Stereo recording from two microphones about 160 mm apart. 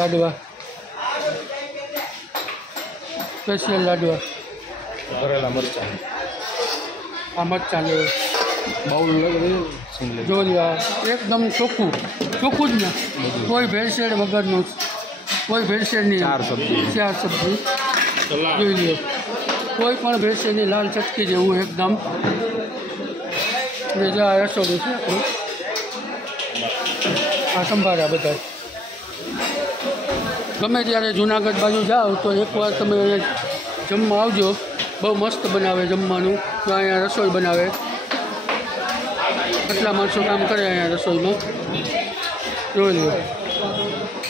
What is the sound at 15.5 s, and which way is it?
Speech, 15° right (ahead or behind).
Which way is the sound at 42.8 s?
15° right (ahead or behind).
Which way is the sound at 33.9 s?
10° right (ahead or behind).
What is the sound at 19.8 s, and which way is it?
Speech, 15° right (ahead or behind).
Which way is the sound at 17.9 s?
55° right (ahead or behind).